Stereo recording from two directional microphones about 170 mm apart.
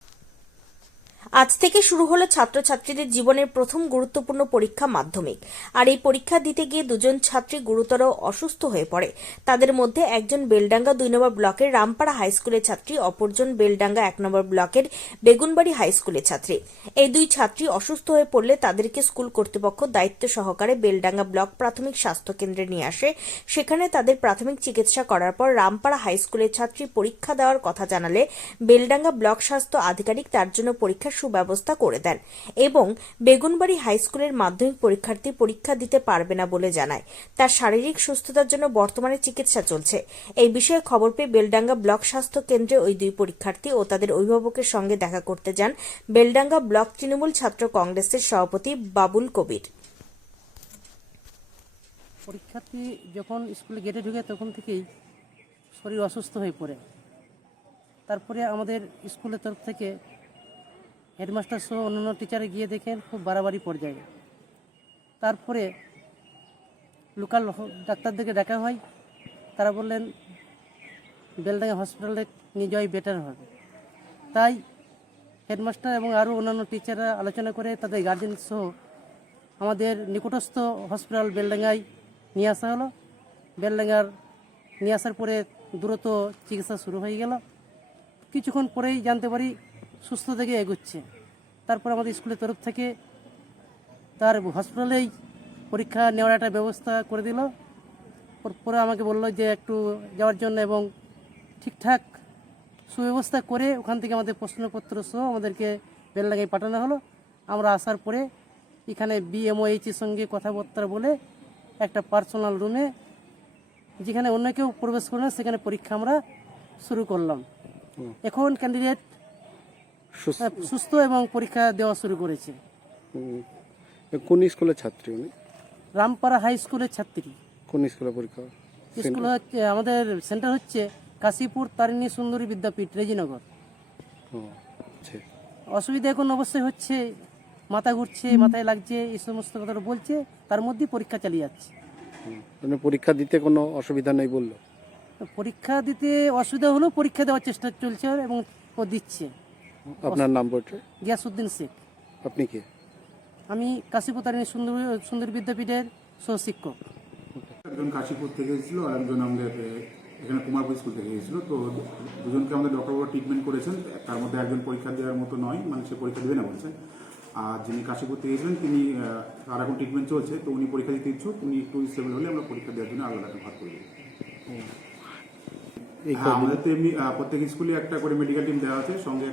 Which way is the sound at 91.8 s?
20° right (ahead or behind).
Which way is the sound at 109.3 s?
30° right (ahead or behind).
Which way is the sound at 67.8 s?
15° right (ahead or behind).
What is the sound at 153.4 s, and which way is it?
Speech, 20° right (ahead or behind).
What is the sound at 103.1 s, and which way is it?
Speech, 30° right (ahead or behind).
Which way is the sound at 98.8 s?
30° right (ahead or behind).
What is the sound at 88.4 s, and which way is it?
Speech, 15° right (ahead or behind).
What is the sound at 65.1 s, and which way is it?
Speech, 15° right (ahead or behind).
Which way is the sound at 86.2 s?
15° right (ahead or behind).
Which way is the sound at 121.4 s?
15° right (ahead or behind).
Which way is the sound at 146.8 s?
30° right (ahead or behind).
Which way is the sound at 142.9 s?
5° right (ahead or behind).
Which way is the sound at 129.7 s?
30° right (ahead or behind).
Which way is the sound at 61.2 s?
15° right (ahead or behind).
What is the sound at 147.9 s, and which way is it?
Speech, 15° right (ahead or behind).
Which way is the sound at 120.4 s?
25° right (ahead or behind).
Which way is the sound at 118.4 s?
25° right (ahead or behind).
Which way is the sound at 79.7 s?
15° right (ahead or behind).